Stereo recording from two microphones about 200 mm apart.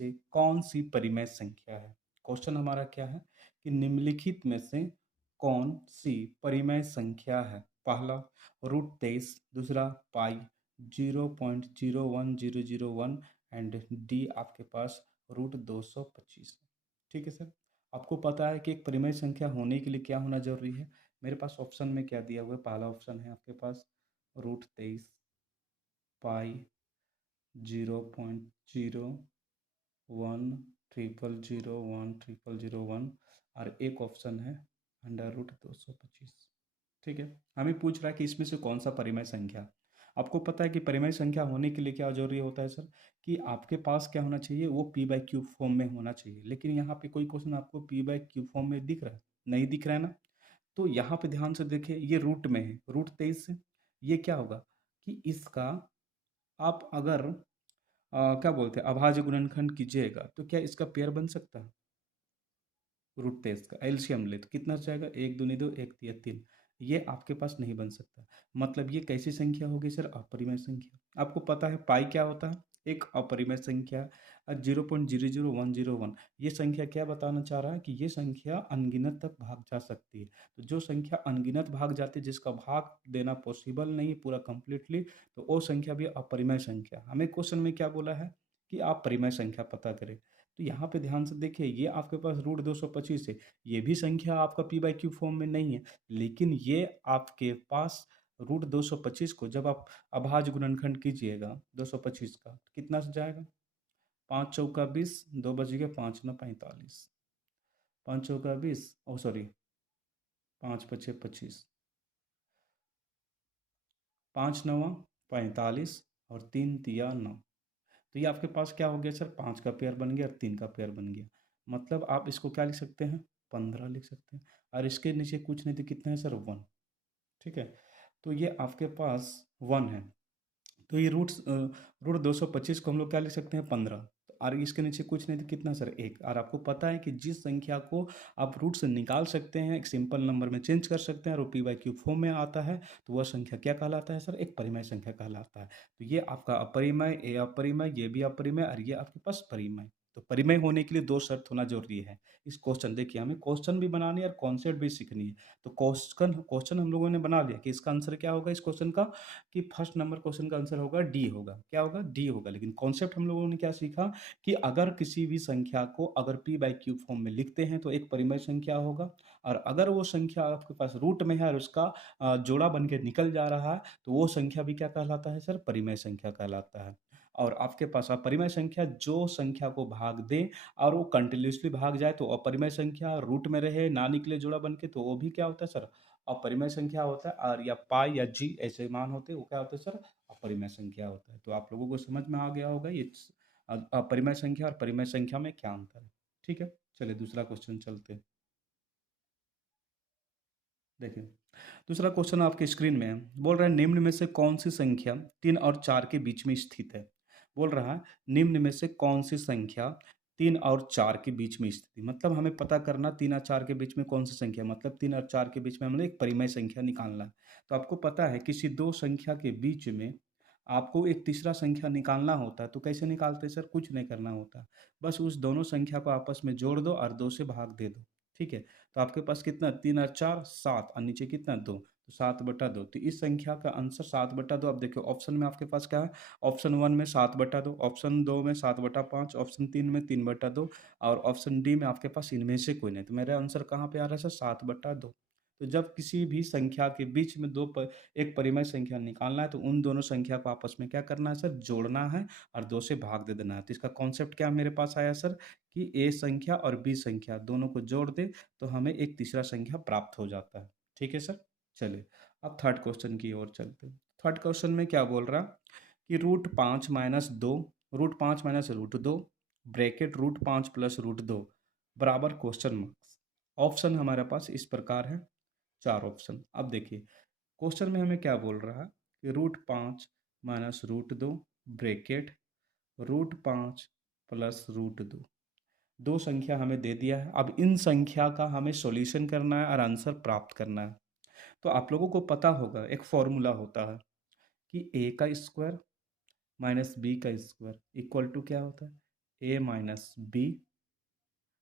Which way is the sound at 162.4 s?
35° right (ahead or behind).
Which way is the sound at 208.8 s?
35° right (ahead or behind).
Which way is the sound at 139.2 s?
35° right (ahead or behind).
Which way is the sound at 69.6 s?
45° right (ahead or behind).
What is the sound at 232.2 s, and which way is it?
Speech, 50° right (ahead or behind).